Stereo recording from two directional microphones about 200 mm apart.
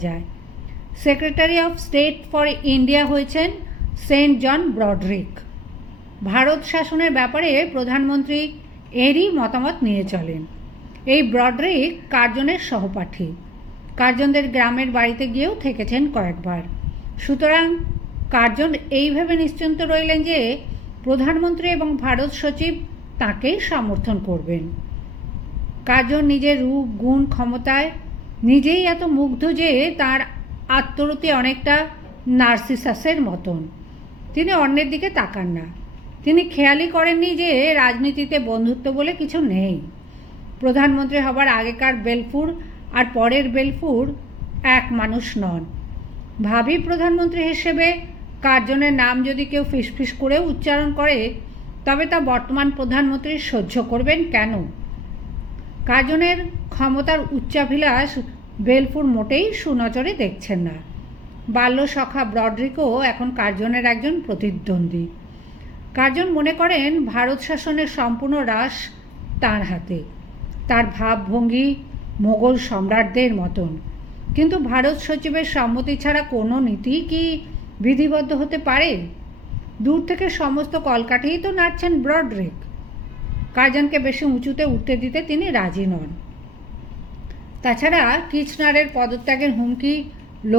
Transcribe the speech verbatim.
যায়। Secretary of state for India হয়েছেন Saint জন ব্রডরিক। ভারত শাসনের ব্যাপারে প্রধানমন্ত্রী এরই মতামত নিয়ে চলেন। এই ব্রডরিক কার্জনের সহপাঠী, কার্জনদের গ্রামের বাড়িতে গিয়েও থেকেছেন কয়েকবার। সুতরাং কার্জন এইভাবে নিশ্চিন্ত রইলেন যে প্রধানমন্ত্রী এবং ভারত সচিব তাঁকেই সমর্থন করবেন। কার্জন নিজের রূপ, গুণ, ক্ষমতায় নিজেই এত মুগ্ধ যে তার আত্মরতি অনেকটা নার্সিসাসের মতন। তিনি অন্যের দিকে তাকান না। তিনি খেয়ালই করেননি যে রাজনীতিতে বন্ধুত্ব বলে কিছু নেই। প্রধানমন্ত্রী হবার আগেকার বেলফুর আর পরের বেলফুর এক মানুষ নন। ভাবি প্রধানমন্ত্রী হিসেবে কার্জনের নাম যদি কেউ ফিসফিস করে উচ্চারণ করে তবে তা বর্তমান প্রধানমন্ত্রী সহ্য করবেন কেন? কার্জনের ক্ষমতার উচ্চাভিলাষ বেলফুর মোটেই সুনজরে দেখছেন না। বাল্যসখা ব্রডরিকও এখন কার্জনের একজন প্রতিদ্বন্দ্বী। কার্জন মনে করেন ভারত শাসনের সম্পূর্ণ রাশ তার হাতে। তার ভাবভঙ্গি মোগল সম্রাটদের মতন। কিন্তু ভারত সচিবের সম্মতি ছাড়া কোনো নীতি কি বিধিবদ্ধ হতে পারে? দূর থেকে সমস্ত কলকাঠেই তো নাড়ছেন ব্রডরিক। কার্জনকে বেশি উঁচুতে উঠতে দিতে তিনি রাজি নন। তাছাড়া কিচনারের পদত্যাগের হুমকি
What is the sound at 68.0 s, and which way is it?
A woman's voice, 40° right (ahead or behind).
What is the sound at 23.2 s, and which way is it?
A woman's voice, 40° right (ahead or behind).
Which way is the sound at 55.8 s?
40° right (ahead or behind).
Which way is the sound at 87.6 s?
45° right (ahead or behind).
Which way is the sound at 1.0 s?
40° right (ahead or behind).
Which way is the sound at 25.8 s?
40° right (ahead or behind).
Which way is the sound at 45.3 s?
35° right (ahead or behind).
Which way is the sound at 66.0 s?
40° right (ahead or behind).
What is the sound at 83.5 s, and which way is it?
A woman's voice, 40° right (ahead or behind).